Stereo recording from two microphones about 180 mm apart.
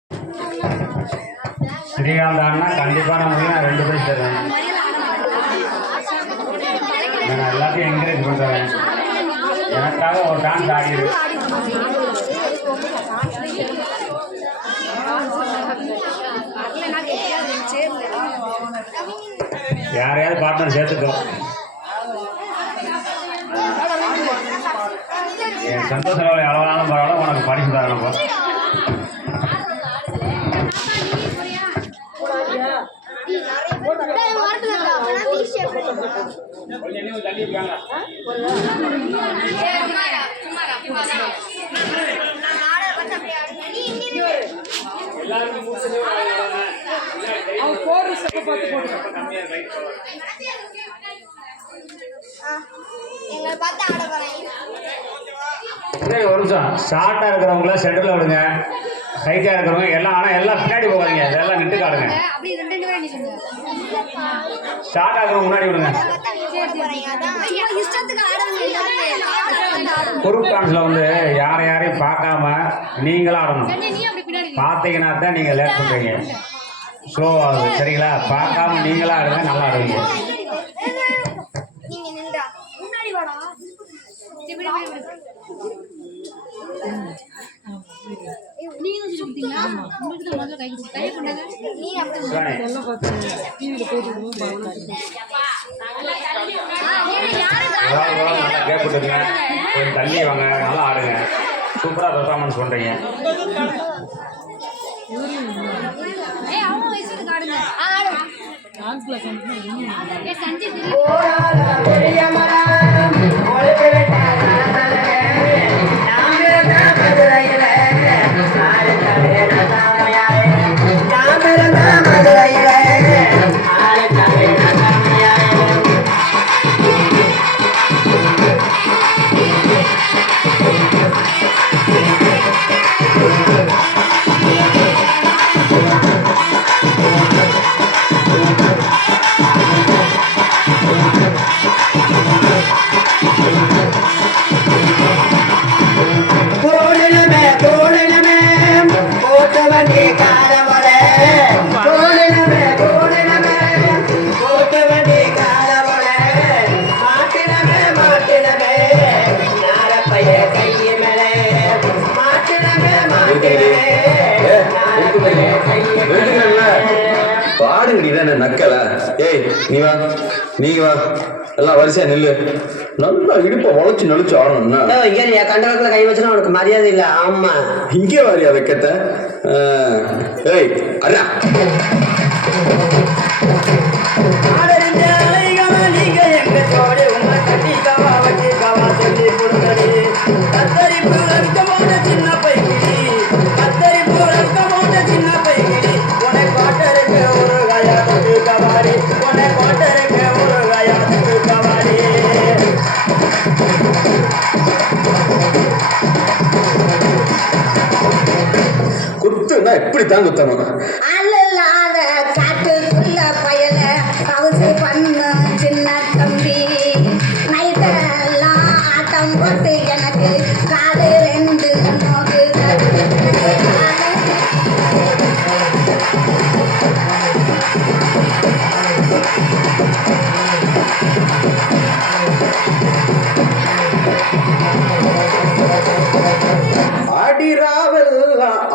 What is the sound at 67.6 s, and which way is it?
A man's voice, 50° left (ahead or behind).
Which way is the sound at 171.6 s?
40° left (ahead or behind).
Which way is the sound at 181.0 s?
50° left (ahead or behind).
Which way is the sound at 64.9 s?
40° left (ahead or behind).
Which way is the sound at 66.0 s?
50° right (ahead or behind).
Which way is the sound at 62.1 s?
55° right (ahead or behind).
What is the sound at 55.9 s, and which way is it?
A man's voice, 55° left (ahead or behind).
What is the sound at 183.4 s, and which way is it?
Music, 50° left (ahead or behind).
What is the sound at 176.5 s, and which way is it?
Speech, 40° left (ahead or behind).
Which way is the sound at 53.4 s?
25° left (ahead or behind).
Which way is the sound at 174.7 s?
30° left (ahead or behind).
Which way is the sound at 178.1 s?
45° left (ahead or behind).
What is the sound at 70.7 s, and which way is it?
A man's voice, 50° left (ahead or behind).